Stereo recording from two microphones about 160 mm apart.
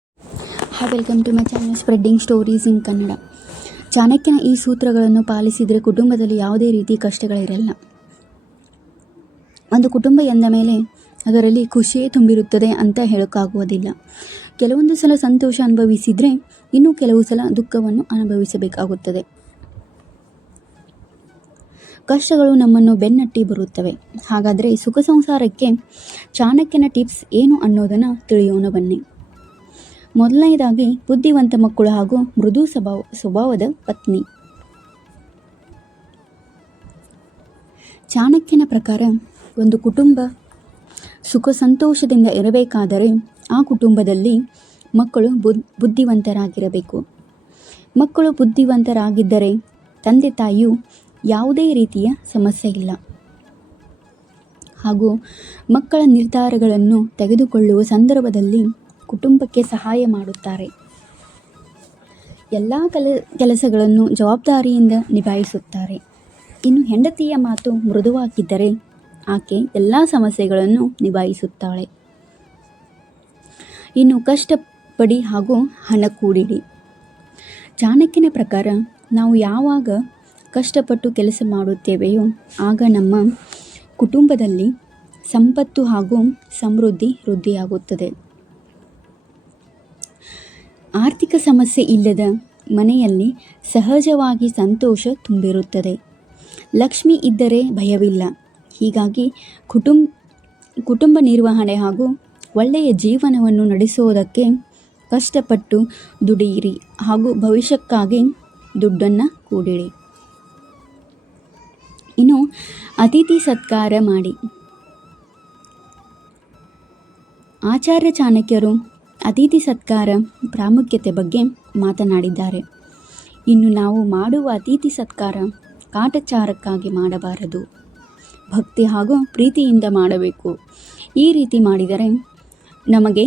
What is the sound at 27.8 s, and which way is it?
A woman's voice, 15° right (ahead or behind).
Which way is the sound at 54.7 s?
10° right (ahead or behind).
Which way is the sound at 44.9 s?
10° right (ahead or behind).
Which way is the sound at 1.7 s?
15° right (ahead or behind).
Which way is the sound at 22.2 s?
15° right (ahead or behind).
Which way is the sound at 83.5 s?
Centre (ahead or behind).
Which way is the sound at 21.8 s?
15° right (ahead or behind).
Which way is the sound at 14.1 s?
15° right (ahead or behind).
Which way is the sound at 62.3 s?
15° right (ahead or behind).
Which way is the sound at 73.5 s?
10° right (ahead or behind).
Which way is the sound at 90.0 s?
10° right (ahead or behind).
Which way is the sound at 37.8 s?
15° right (ahead or behind).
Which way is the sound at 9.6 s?
20° right (ahead or behind).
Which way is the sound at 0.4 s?
25° right (ahead or behind).